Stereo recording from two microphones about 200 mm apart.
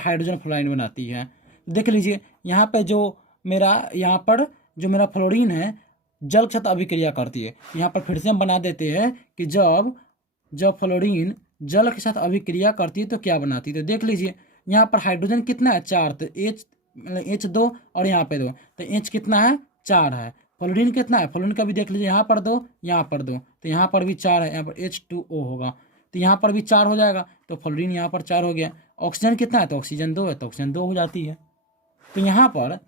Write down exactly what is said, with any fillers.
Hydrogen fluoride बनाती है। देख लीजिए यहाँ पे जो मेरा यहाँ पर जो मेरा फ्लोरीन है जल के साथ अभिक्रिया करती है। यहाँ पर फिर से हम बना देते हैं कि जब जब फ्लोरीन जल के साथ अभिक्रिया करती है तो क्या बनाती है। तो देख लीजिए यहाँ पर हाइड्रोजन कितना है, चार, तो एच मतलब एच दो और यहाँ पे दो, तो एच कितना है, चार है। फ्लोरीन कितना है, फ्लोरीन का भी देख लीजिए यहाँ पर दो, यहाँ पर दो, तो यहाँ पर भी चार है, यहाँ पर एच टू ओ होगा, तो यहाँ पर भी चार हो जाएगा, तो फ्लोरीन यहाँ पर चार हो गया। ऑक्सीजन कितना है, तो ऑक्सीजन दो है, तो ऑक्सीजन दो हो जाती है। तो यहाँ पर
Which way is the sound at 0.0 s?
40° left (ahead or behind).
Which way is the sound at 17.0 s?
40° left (ahead or behind).